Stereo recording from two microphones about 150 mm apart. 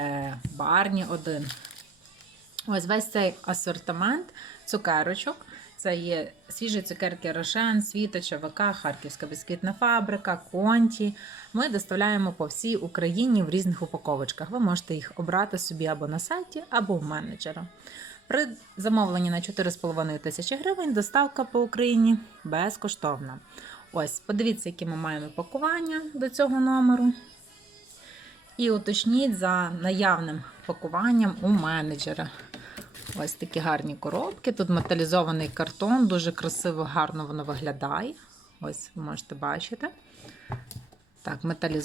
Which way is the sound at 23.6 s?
15° right (ahead or behind).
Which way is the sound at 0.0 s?
40° right (ahead or behind).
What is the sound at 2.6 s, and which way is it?
Speech, 30° right (ahead or behind).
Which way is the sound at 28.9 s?
5° right (ahead or behind).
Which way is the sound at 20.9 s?
25° right (ahead or behind).